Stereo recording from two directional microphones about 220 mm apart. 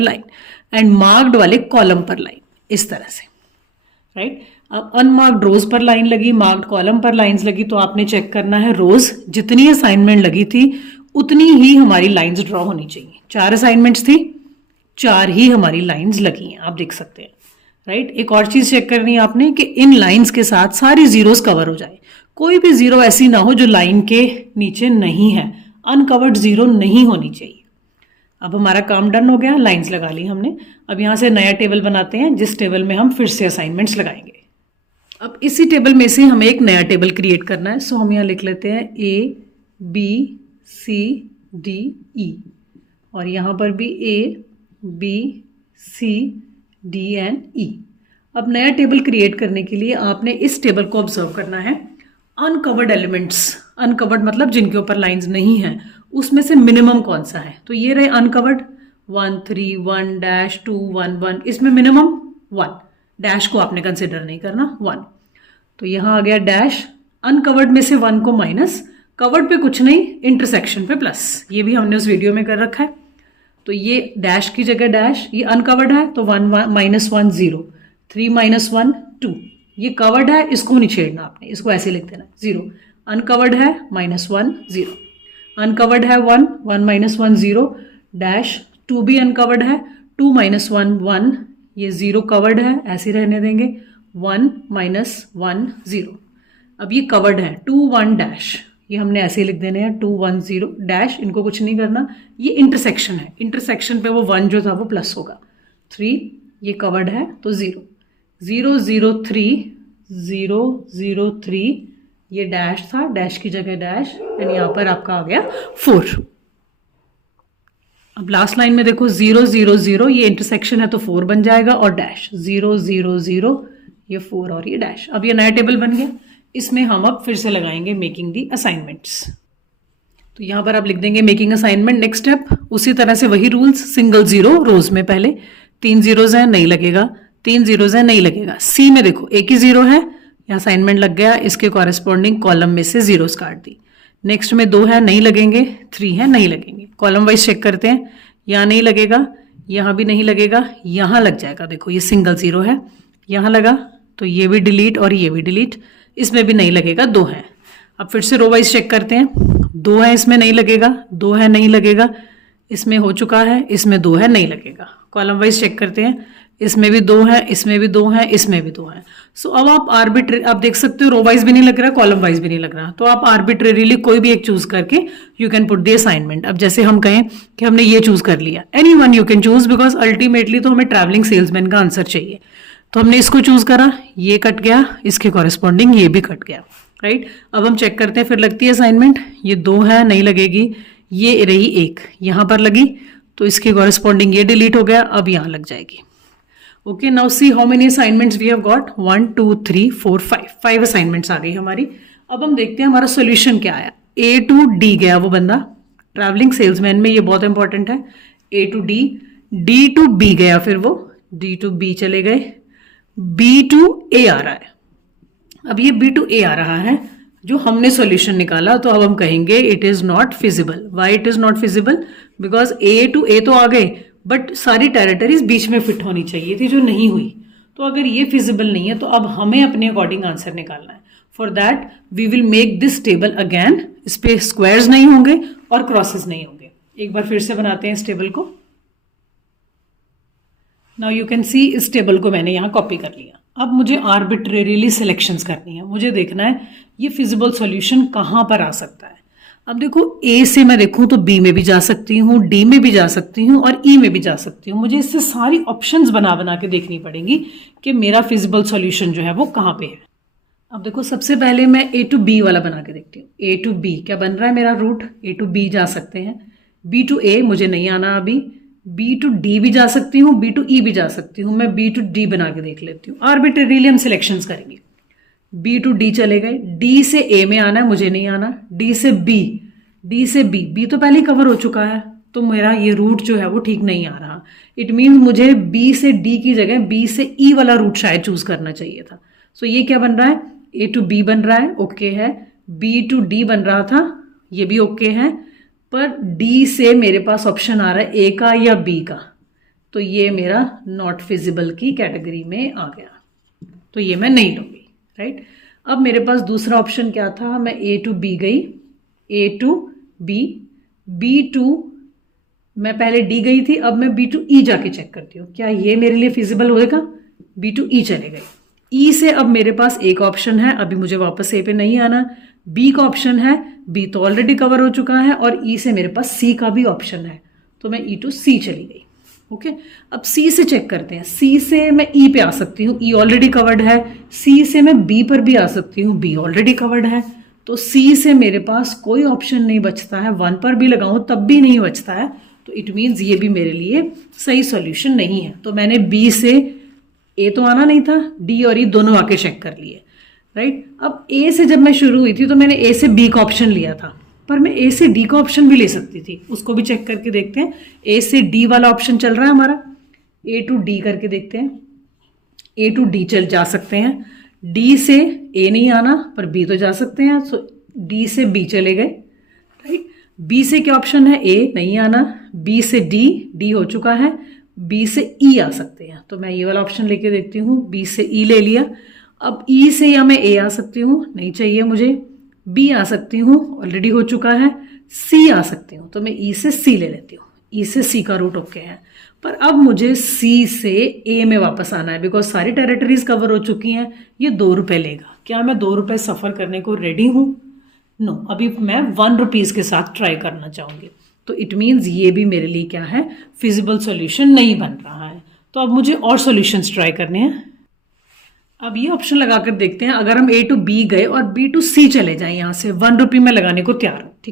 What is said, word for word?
Line and marked वाले column पर line, इस तरह से, राइट। अब अनमार्क्ड रोज पर लाइन लगी, मार्क्ड कॉलम पर लाइंस लगी, तो आपने चेक करना है रोज जितनी असाइनमेंट लगी थी उतनी ही हमारी लाइंस ड्रॉ होनी चाहिए। चार असाइनमेंट्स थी, चार ही हमारी लाइंस लगी हैं, आप देख सकते हैं, राइट। एक और चीज चेक करनी है आपने कि इन लाइंस के साथ सारी जीरोस कवर हो जाए, कोई भी जीरो ऐसी ना हो जो लाइन के नीचे नहीं है, अनकवर्ड जीरो नहीं होनी चाहिए। अब हमारा काम डन हो गया, लाइंस लगा ली हमने। अब यहाँ से नया टेबल बनाते हैं जिस टेबल में हम फिर से असाइनमेंट्स लगाएंगे। अब इसी टेबल में से हमें एक नया टेबल क्रिएट करना है, सो हम यहाँ लिख लेते हैं A B C D E, और यहाँ पर भी A B C D and ई। अब नया टेबल क्रिएट करने के लिए आपने इस टेबल को ऑब्जर्व करना है। अनकवर्ड एलिमेंट्स, अनकवर्ड मतलब जिनके ऊपर लाइंस नहीं हैं, उसमें से मिनिमम कौन सा है, तो ये रहे uncovered one three one dash to one one, इसमें मिनिमम वन, डैश को आपने कंसिडर नहीं करना, वन। तो यहाँ आ गया डैश, अनकवर्ड में से वन को माइनस, कवर्ड पे कुछ नहीं, इंटरसेक्शन पे प्लस, ये भी हमने उस वीडियो में कर रखा है। तो ये डैश की जगह डैश, ये अनकवर्ड है तो one minus one zero, three minus one two, ये कवर्ड है इसको नहीं छेड़ना आपने, इसको ऐसे लिख देना जीरो। अनकवर्ड है माइनस वन जीरो, अनकवर्ड है one, one minus one zero, dash to भी अनकवर्ड है, टू माइनस वन वन, ये जीरो कवर्ड है ऐसे रहने देंगे, वन माइनस वन जीरो। अब ये कवर्ड है टू वन डैश, ये हमने ऐसे लिख देने हैं टू वन जीरो डैश, इनको कुछ नहीं करना, ये इंटरसेक्शन है, इंटरसेक्शन पे वो वन जो था वो प्लस होगा, थ्री ये कवर्ड है तो zero, zero zero three, zero zero three, ये डैश था, डैश की जगह डैश, एंड यहाँ पर आपका आ गया फोर। अब लास्ट लाइन में देखो जीरो जीरो जीरो, ये इंटरसेक्शन है तो फोर बन जाएगा, और डैश जीरो जीरो जीरो, ये फोर और ये डैश। अब ये नया टेबल बन गया, इसमें हम अब फिर से लगाएंगे मेकिंग दी असाइनमेंट्स। तो यहाँ पर आप लिख देंगे मेकिंग असाइनमेंट, नेक्स्ट स्टेप उसी तरह से वही रूल्स, सिंगल जीरो रोज में, पहले तीन जीरोज है नहीं लगेगा, तीन जीरोज है नहीं लगेगा। सी में देखो एक ही जीरो है, यहाँ असाइनमेंट लग गया, इसके कॉरेस्पॉन्डिंग कॉलम में से जीरोस काट दी। नेक्स्ट में दो है नहीं लगेंगे, थ्री है नहीं लगेंगे, कॉलम वाइज चेक करते हैं, यहाँ नहीं लगेगा, यहाँ भी नहीं लगेगा, यहाँ लग जाएगा, देखो ये सिंगल जीरो है, यहाँ लगा तो ये भी डिलीट और ये भी डिलीट, इसमें भी नहीं लगेगा, दो है। अब फिर से रो वाइज चेक करते हैं, दो है इसमें नहीं लगेगा, दो है नहीं लगेगा, इसमें हो चुका है, इसमें दो है नहीं लगेगा। कॉलम वाइज चेक करते हैं, इसमें भी दो है, इसमें भी दो है, इसमें भी दो है। सो so, अब आप आर्बिट्रेरी, आप देख सकते हो रो वाइज भी नहीं लग रहा, कॉलम वाइज भी नहीं लग रहा, तो आप आर्बिट्रेरीली कोई भी एक चूज करके you can put the assignment. अब जैसे हम कहें कि हमने ये चूज कर लिया, any one you can choose, because ultimately तो हमें ट्रैवलिंग सेल्समैन का आंसर चाहिए, तो हमने इसको चूज करा, ये कट गया, इसके कॉरेस्पॉन्डिंग ये भी कट गया, राइट। अब हम चेक करते हैं फिर लगती है असाइनमेंट, ये दो है नहीं लगेगी, ये रही एक, यहां पर लगी तो इसके कॉरेस्पॉन्डिंग ये डिलीट हो गया, अब यहां लग जाएगी। Okay, now see how many assignments we have got, one two three four five, five assignments आ गई हमारी। अब हम देखते हैं हमारा सोल्यूशन क्या आया। ए टू डी गया वो बंदा, ट्रैवलिंग सेल्समैन में ये बहुत इंपॉर्टेंट है, ए to D, D to be गया, फिर वो डी टू बी चले गए, बी टू ए आ रहा है, अब ये बी टू ए आ रहा है जो हमने सॉल्यूशन निकाला, तो अब हम कहेंगे it is not feasible. Why it is not feasible? Because A to ए तो आ गए बट सारी टेरिटरीज बीच में फिट होनी चाहिए थी जो नहीं हुई। तो अगर ये फिजिबल नहीं है तो अब हमें अपने अकॉर्डिंग आंसर निकालना है। For that we will make this table again. इस पे स्क्वायर्स नहीं होंगे और क्रॉसेस नहीं होंगे। एक बार फिर से बनाते हैं इस टेबल को। नाउ यू कैन सी इस टेबल को मैंने यहाँ कॉपी कर लिया। अब मुझे आर्बिट्रेरीली सिलेक्शंस करनी है। मुझे देखना है ये फिजिबल सॉल्यूशन कहाँ पर आ सकता है। अब देखो ए से मैं देखूं तो बी में भी जा सकती हूँ, डी में भी जा सकती हूँ और ई में भी जा सकती हूँ। मुझे इससे सारी ऑप्शंस बना बना के देखनी पड़ेंगी कि मेरा फिजिबल सॉल्यूशन जो है वो कहाँ पे है। अब देखो सबसे पहले मैं ए टू बी वाला बना के देखती हूँ। ए टू बी क्या बन रहा है मेरा रूट? ए टू बी जा सकते हैं। बी टू ए मुझे नहीं आना अभी। बी टू डी भी जा सकती हूँ, बी टू ई भी जा सकती हूँ। मैं बी टू डी बना के देख लेती हूँ। आर्बिट्रेरीली हम सिलेक्शंस करेंगे। बी टू डी चले गए। डी से ए में आना है, मुझे नहीं आना। डी से बी, डी से बी, बी तो पहले कवर हो चुका है तो मेरा ये रूट जो है वो ठीक नहीं आ रहा। इट मीन्स मुझे बी से डी की जगह बी से ई वाला रूट शायद चूज करना चाहिए था। सो so ये क्या बन रहा है? ए टू बी बन रहा है, ओके है। बी टू डी बन रहा था, ये भी ओके है। पर डी से मेरे पास ऑप्शन आ रहा है ए का या बी का, तो ये मेरा नॉट फिजिबल की कैटेगरी में आ गया, तो ये मैं नहीं लूंगी, राइट। अब मेरे पास दूसरा ऑप्शन क्या था? मैं ए टू बी गई, ए टू बी, बी टू मैं पहले डी गई थी, अब मैं बी टू ई जाके चेक करती हूँ क्या ये मेरे लिए फिजिबल होएगा। बी टू ई चले गए। ई से अब मेरे पास एक ऑप्शन है, अभी मुझे वापस ए पे नहीं आना। बी का ऑप्शन है, बी तो ऑलरेडी कवर हो चुका है, और ई से मेरे पास सी का भी ऑप्शन है, तो मैं ई टू सी चली गई। ओके, अब सी से चेक करते हैं। सी से मैं ई पे आ सकती हूँ, ई ऑलरेडी कवर्ड है। सी से मैं बी पर भी आ सकती हूँ, बी ऑलरेडी कवर्ड है। तो सी से मेरे पास कोई ऑप्शन नहीं बचता है, वन पर भी लगाऊं तब भी नहीं बचता है, तो इट मीन्स ये भी मेरे लिए सही सॉल्यूशन नहीं है। तो मैंने बी से ए तो आना नहीं था, डी और ई दोनों आके चेक कर लिए, राइट। अब ए से जब मैं शुरू हुई थी तो मैंने ए से बी का ऑप्शन लिया था, पर मैं ए से डी का ऑप्शन भी ले सकती थी, उसको भी चेक करके देखते हैं। ए से डी वाला ऑप्शन चल रहा है हमारा, ए टू डी करके देखते हैं। ए टू डी चल जा सकते हैं। डी से ए नहीं आना, पर बी तो जा सकते हैं, सो डी से बी चले गए, राइट। बी से क्या ऑप्शन है? ए नहीं आना। बी से डी, डी हो चुका है। बी से ई आ सकते हैं, तो मैं ये वाला ऑप्शन लेके देखती हूँ। बी से ई ले लिया। अब ई से या मैं ए आ सकती हूँ, नहीं चाहिए मुझे। बी आ सकती हूँ, ऑलरेडी हो चुका है। सी आ सकती हूँ, तो मैं ई से सी ले लेती हूँ। ई से सी का रूट ओके है, पर अब मुझे सी से ए में वापस आना है, बिकॉज सारी टेरिटरीज कवर हो चुकी हैं। ये दो रुपए लेगा, क्या मैं दो रुपए सफर करने को रेडी हूँ? नो, अभी मैं वन रुपीज के साथ ट्राई करना चाहूंगी, तो इट मीन्स ये भी मेरे लिए क्या है? फिजिबल सॉल्यूशन नहीं बन रहा है। तो अब मुझे और सॉल्यूशंस ट्राई करने हैं। अब ये ऑप्शन लगाकर देखते हैं, अगर हम ए टू बी गए और बी टू सी चले जाएं, यहां से वन रुपी में लगाने को तैयार हूं, ठीक।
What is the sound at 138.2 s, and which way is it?
A woman's voice, 55° right (ahead or behind).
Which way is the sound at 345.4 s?
45° right (ahead or behind).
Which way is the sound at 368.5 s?
50° right (ahead or behind).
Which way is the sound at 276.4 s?
55° right (ahead or behind).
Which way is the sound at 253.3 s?
55° right (ahead or behind).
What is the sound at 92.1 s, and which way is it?
Speech, 50° right (ahead or behind).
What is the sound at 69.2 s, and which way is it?
Speech, 55° right (ahead or behind).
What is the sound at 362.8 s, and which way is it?
Speech, 45° right (ahead or behind).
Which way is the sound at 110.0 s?
35° right (ahead or behind).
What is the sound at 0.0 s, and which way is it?
A woman's voice, 45° right (ahead or behind).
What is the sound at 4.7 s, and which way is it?
A man's voice, 35° right (ahead or behind).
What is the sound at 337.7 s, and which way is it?
A woman's voice, 50° right (ahead or behind).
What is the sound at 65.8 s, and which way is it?
Speech, 45° right (ahead or behind).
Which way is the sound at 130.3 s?
45° right (ahead or behind).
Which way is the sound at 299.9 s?
50° right (ahead or behind).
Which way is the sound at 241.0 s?
35° right (ahead or behind).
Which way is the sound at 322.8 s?
50° right (ahead or behind).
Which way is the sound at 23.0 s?
40° right (ahead or behind).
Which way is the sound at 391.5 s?
50° right (ahead or behind).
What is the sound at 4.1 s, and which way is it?
Speech, 25° right (ahead or behind).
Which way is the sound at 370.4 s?
50° right (ahead or behind).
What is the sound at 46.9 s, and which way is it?
A woman's voice, 40° right (ahead or behind).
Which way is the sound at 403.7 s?
30° right (ahead or behind).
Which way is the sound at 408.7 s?
30° right (ahead or behind).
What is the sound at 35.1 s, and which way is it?
A woman's voice, 50° right (ahead or behind).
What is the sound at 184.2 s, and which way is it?
Speech, 55° right (ahead or behind).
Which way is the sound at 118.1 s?
55° right (ahead or behind).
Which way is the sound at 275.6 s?
50° right (ahead or behind).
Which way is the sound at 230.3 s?
35° right (ahead or behind).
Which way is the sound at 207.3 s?
55° right (ahead or behind).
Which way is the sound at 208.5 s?
40° right (ahead or behind).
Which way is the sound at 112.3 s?
50° right (ahead or behind).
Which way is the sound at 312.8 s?
50° right (ahead or behind).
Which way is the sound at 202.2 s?
35° right (ahead or behind).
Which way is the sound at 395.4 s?
30° right (ahead or behind).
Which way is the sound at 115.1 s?
45° right (ahead or behind).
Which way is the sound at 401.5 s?
55° right (ahead or behind).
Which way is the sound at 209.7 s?
50° right (ahead or behind).